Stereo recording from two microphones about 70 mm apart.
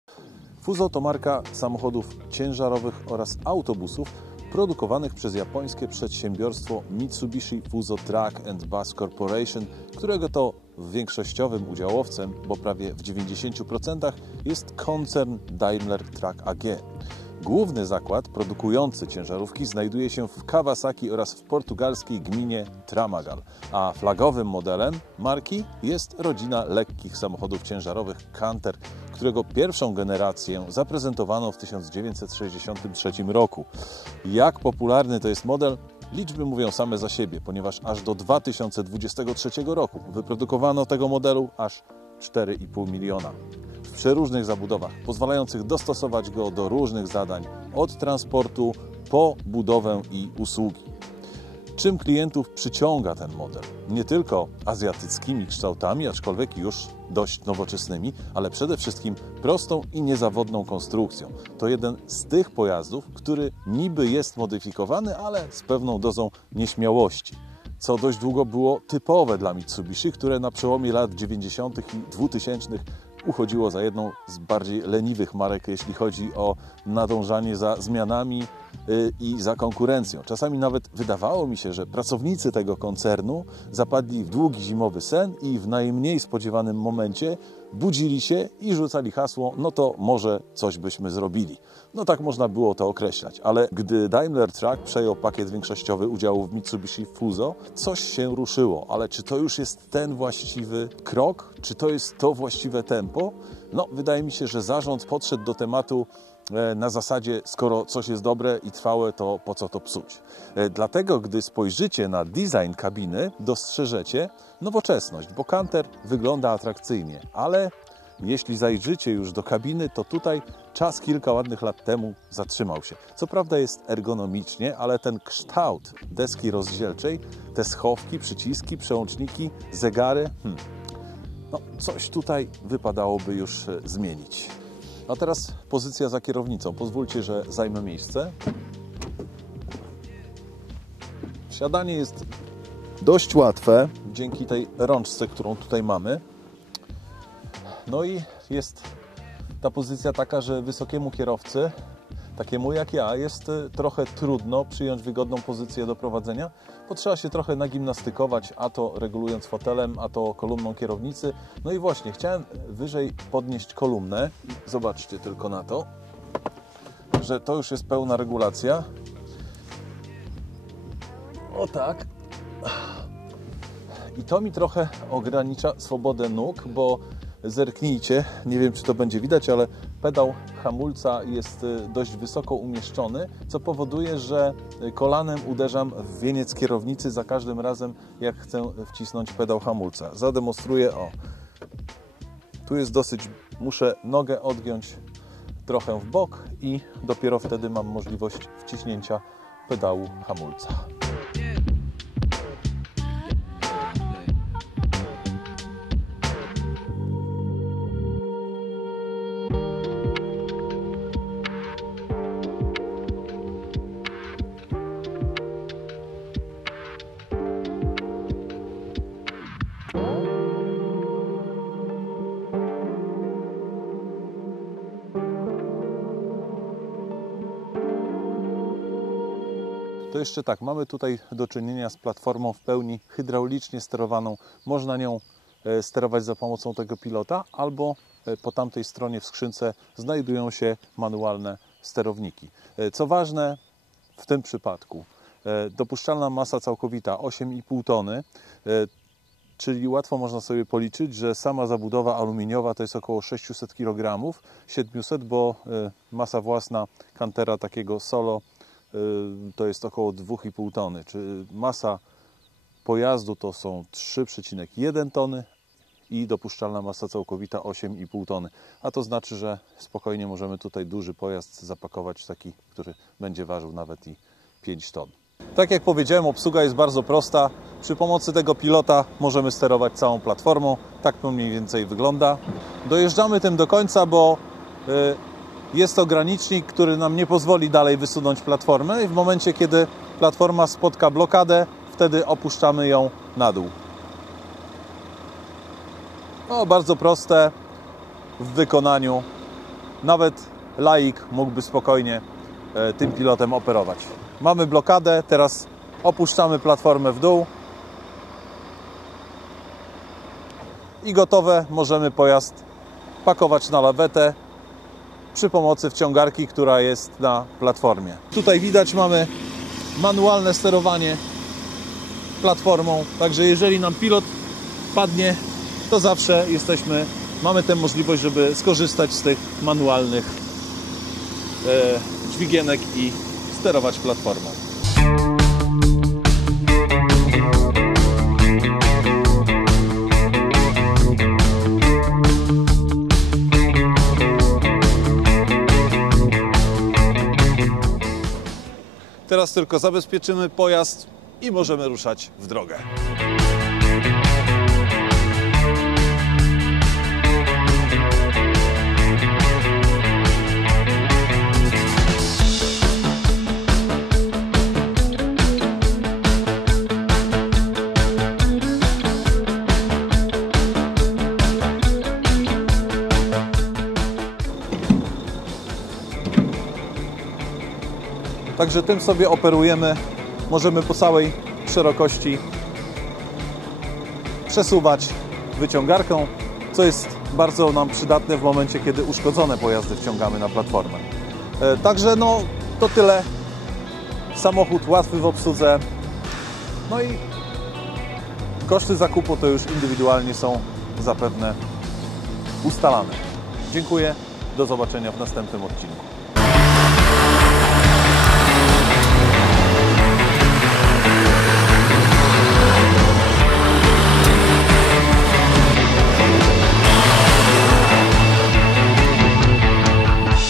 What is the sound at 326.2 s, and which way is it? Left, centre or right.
Speech, right.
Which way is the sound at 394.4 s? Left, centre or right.
Right.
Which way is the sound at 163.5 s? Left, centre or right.
Right.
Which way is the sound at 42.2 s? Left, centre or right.
Right.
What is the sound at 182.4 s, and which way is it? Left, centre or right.
Speech, right.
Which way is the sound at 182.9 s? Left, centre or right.
Right.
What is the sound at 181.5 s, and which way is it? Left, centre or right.
Speech, right.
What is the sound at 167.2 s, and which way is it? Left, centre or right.
Speech, right.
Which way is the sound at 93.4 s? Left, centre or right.
Right.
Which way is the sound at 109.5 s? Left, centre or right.
Right.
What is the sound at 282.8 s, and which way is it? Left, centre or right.
Speech, right.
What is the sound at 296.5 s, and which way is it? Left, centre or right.
Speech, right.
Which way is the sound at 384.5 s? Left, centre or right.
Right.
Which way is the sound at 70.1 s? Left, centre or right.
Right.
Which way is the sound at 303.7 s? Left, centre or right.
Right.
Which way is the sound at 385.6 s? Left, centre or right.
Right.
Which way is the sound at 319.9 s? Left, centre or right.
Right.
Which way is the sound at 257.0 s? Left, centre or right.
Right.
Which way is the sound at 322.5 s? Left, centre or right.
Right.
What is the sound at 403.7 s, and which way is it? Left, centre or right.
Speech, right.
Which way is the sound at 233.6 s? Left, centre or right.
Right.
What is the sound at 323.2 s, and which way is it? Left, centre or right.
Speech, right.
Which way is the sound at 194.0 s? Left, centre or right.
Right.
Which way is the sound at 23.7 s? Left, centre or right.
Right.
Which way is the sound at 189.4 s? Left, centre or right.
Right.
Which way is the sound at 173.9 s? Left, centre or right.
Right.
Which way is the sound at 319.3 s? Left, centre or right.
Centre.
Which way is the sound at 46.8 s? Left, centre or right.
Right.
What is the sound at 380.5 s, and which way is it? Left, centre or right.
Speech, right.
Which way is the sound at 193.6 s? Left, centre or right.
Right.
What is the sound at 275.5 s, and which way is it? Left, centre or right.
Speech, right.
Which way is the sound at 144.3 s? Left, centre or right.
Right.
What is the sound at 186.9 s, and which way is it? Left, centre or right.
Speech, right.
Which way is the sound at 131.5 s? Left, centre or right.
Right.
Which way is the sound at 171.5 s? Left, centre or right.
Right.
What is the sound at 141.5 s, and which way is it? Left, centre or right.
Speech, right.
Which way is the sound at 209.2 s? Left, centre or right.
Centre.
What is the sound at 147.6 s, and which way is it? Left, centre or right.
Speech, right.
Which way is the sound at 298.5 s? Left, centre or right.
Right.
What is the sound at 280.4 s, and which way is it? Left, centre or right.
Speech, right.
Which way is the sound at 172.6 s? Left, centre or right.
Right.